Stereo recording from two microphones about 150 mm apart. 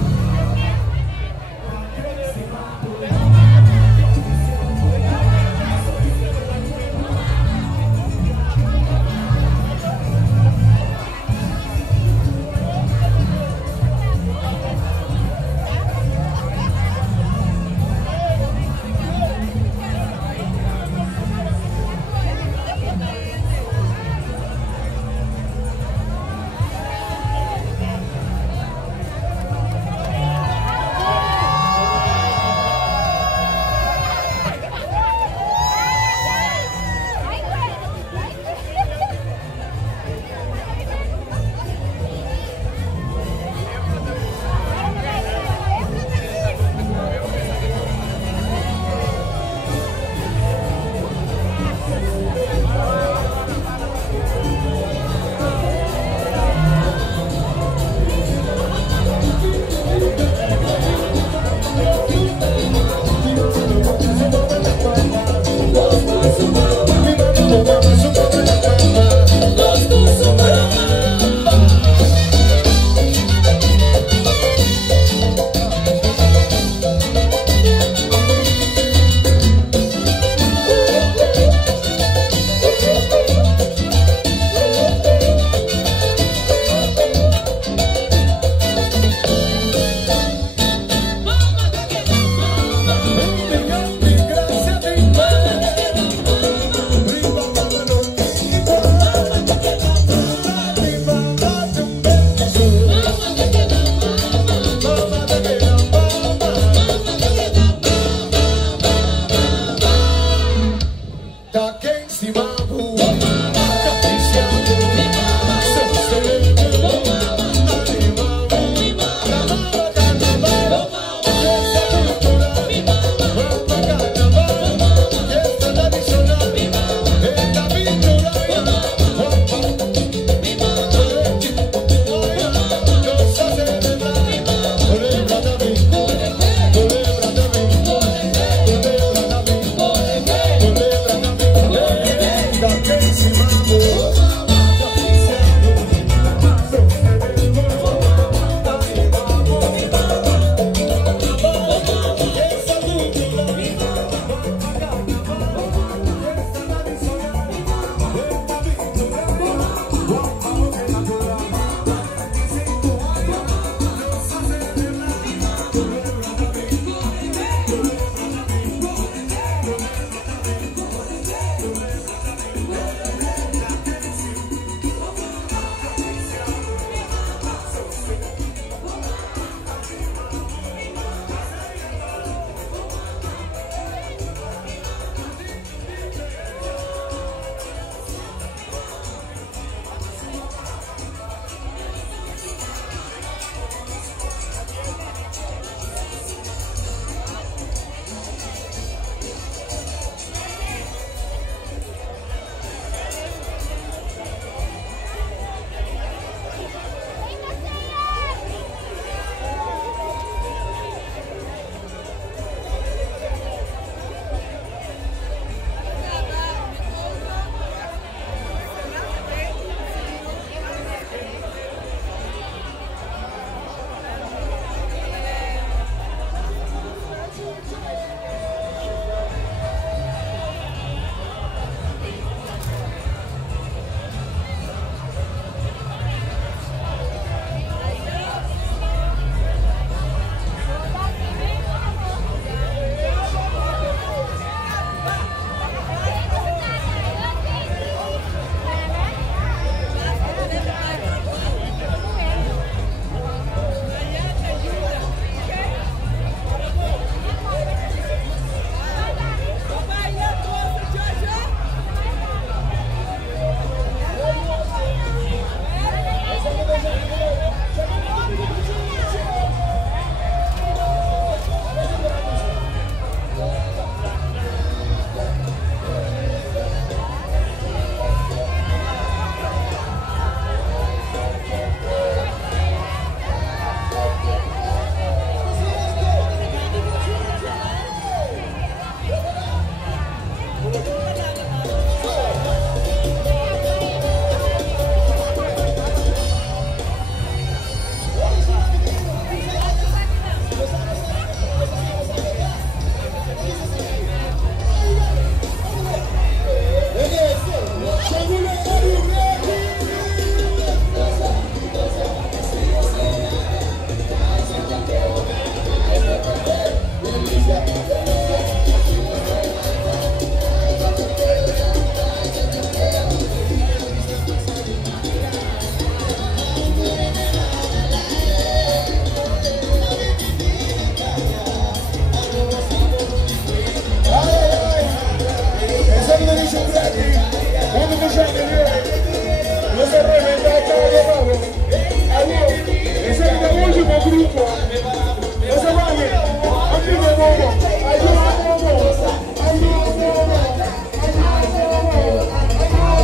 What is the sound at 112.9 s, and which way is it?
Music, 5° left (ahead or behind).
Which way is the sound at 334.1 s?
25° right (ahead or behind).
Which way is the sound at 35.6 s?
90° right.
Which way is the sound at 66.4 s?
15° right (ahead or behind).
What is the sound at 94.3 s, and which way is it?
Salsa music, 10° left (ahead or behind).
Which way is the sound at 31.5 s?
65° right (ahead or behind).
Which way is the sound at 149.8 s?
20° left (ahead or behind).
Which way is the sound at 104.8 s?
5° left (ahead or behind).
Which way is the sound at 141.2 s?
10° left (ahead or behind).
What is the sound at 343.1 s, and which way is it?
Music, 10° right (ahead or behind).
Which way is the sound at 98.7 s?
20° left (ahead or behind).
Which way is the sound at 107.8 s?
5° left (ahead or behind).